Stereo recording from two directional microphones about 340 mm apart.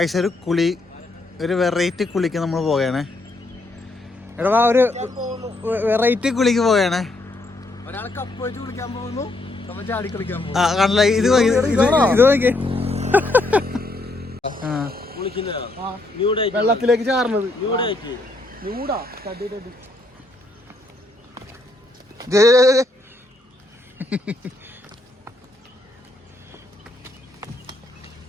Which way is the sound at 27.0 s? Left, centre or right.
Centre.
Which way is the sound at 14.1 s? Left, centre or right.
Right.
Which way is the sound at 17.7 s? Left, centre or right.
Centre.